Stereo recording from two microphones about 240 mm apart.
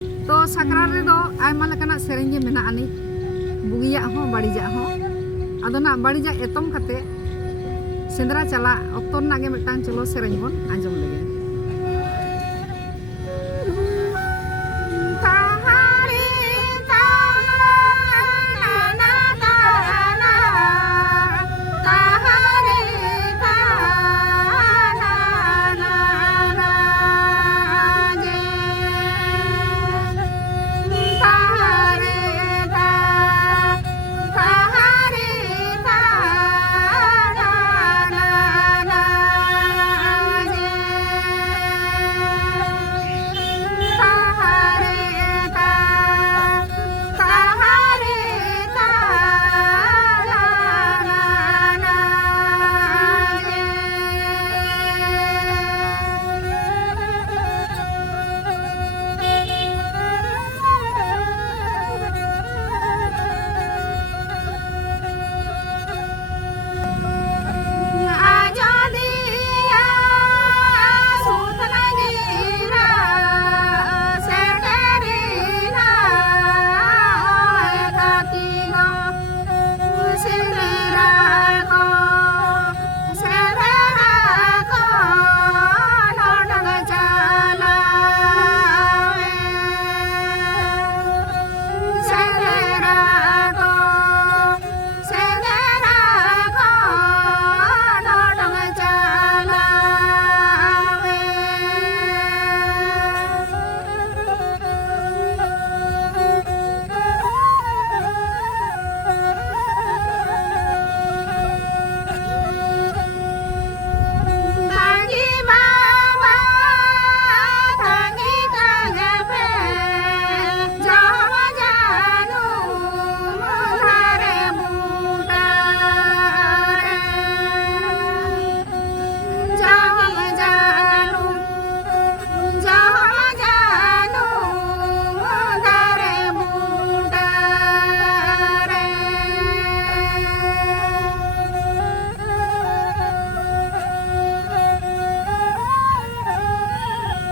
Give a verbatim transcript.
तो sakrat redo aima lekana sereng ge mena ani bugiya ho badija ho adona badija etom kate sendra chala oktor na ge metang cholo sereng bon anjom lege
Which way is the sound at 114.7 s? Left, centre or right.
Centre.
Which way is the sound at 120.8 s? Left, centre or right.
Centre.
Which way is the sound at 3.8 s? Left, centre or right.
Centre.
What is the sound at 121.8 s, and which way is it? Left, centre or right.
Female singing, centre.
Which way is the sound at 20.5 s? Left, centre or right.
Centre.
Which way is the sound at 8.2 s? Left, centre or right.
Centre.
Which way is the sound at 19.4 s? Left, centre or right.
Centre.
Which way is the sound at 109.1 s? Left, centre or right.
Left.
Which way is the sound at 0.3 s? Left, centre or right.
Centre.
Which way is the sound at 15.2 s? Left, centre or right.
Centre.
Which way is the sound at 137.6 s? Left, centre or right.
Centre.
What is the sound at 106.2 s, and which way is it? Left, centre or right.
Music, left.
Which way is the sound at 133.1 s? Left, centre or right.
Centre.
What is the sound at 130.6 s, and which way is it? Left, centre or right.
Music, centre.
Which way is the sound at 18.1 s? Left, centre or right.
Centre.